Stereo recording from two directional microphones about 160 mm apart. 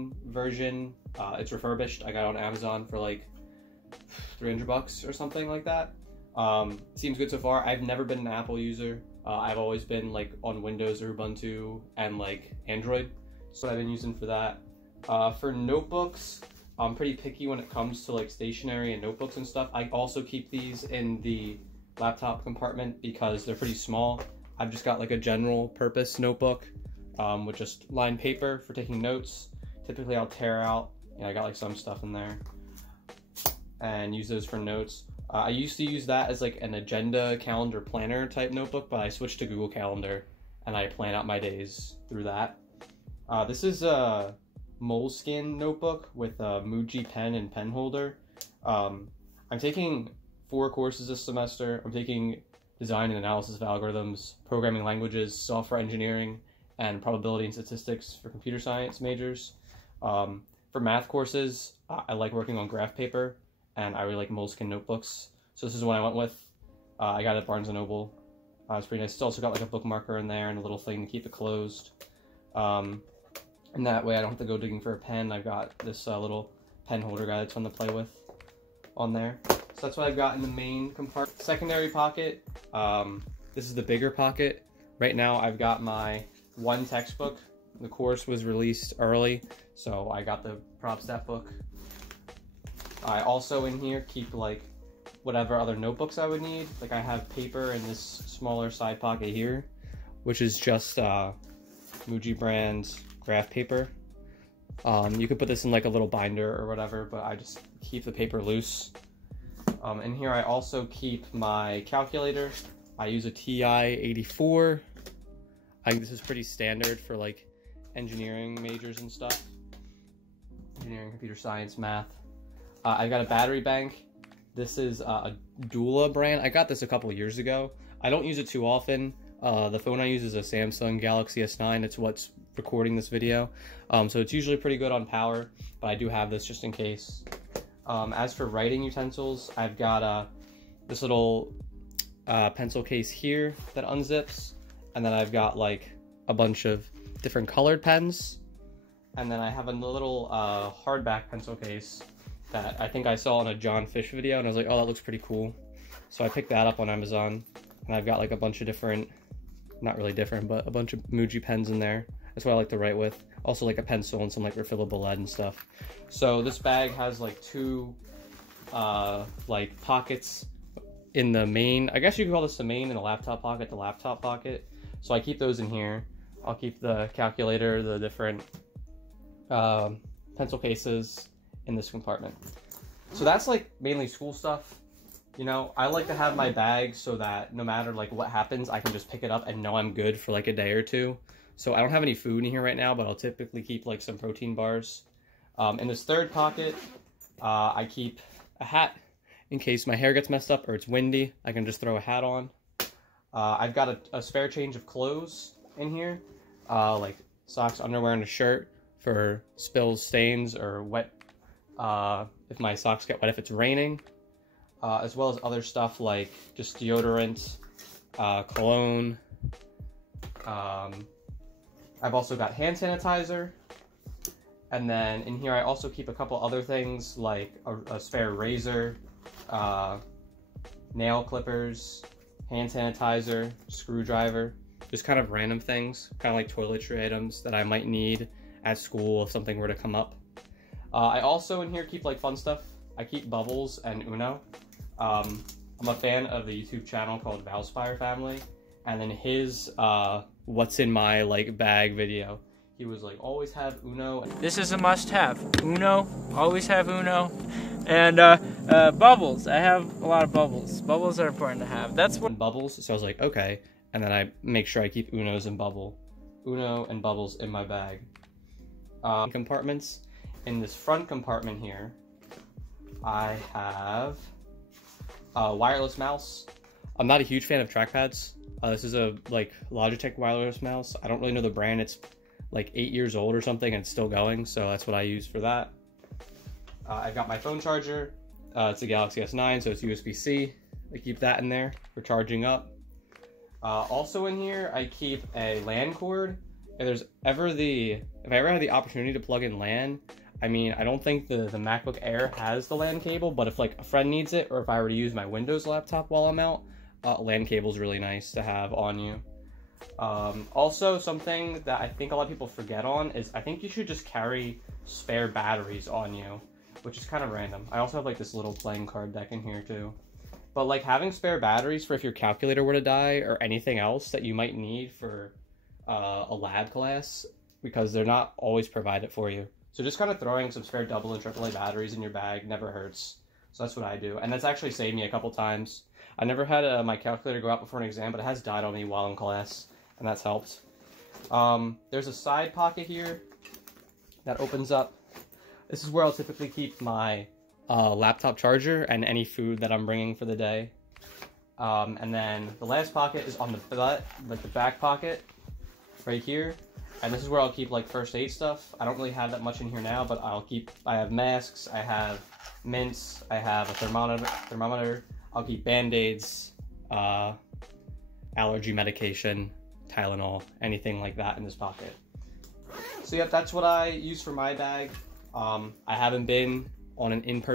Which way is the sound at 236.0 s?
65° left (ahead or behind).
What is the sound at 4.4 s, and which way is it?
Speech, 35° left (ahead or behind).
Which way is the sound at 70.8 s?
35° left (ahead or behind).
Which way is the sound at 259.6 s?
Centre (ahead or behind).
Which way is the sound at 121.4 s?
25° left (ahead or behind).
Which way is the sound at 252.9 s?
20° left (ahead or behind).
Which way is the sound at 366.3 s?
50° left (ahead or behind).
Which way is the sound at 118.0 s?
50° left (ahead or behind).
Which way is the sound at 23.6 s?
35° left (ahead or behind).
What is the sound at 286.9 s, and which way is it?
Speech, 20° left (ahead or behind).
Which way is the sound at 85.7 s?
25° left (ahead or behind).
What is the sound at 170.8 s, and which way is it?
Speech, 65° left (ahead or behind).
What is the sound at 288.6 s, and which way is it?
Speech, 45° left (ahead or behind).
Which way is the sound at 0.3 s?
35° left (ahead or behind).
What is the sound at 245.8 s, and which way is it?
Speech, 35° left (ahead or behind).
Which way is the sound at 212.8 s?
50° left (ahead or behind).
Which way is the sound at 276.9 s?
50° left (ahead or behind).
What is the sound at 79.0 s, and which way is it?
Speech, 30° left (ahead or behind).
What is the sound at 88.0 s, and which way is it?
Speech, 45° left (ahead or behind).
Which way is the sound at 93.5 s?
25° left (ahead or behind).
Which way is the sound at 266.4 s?
30° left (ahead or behind).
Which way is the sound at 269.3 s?
55° left (ahead or behind).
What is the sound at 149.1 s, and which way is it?
Speech, 30° left (ahead or behind).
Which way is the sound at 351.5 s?
25° left (ahead or behind).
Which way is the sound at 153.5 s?
45° left (ahead or behind).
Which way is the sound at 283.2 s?
55° left (ahead or behind).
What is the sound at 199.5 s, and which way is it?
Speech, 60° left (ahead or behind).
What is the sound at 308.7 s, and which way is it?
Speech, 35° left (ahead or behind).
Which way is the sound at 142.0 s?
60° left (ahead or behind).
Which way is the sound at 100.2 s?
60° left (ahead or behind).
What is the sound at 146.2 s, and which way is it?
Speech, 65° left (ahead or behind).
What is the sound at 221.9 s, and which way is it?
Speech, 20° left (ahead or behind).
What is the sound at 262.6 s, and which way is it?
Speech, 50° left (ahead or behind).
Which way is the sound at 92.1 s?
5° left (ahead or behind).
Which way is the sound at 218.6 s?
55° left (ahead or behind).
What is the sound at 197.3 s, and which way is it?
Speech, 15° left (ahead or behind).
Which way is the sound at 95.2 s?
30° left (ahead or behind).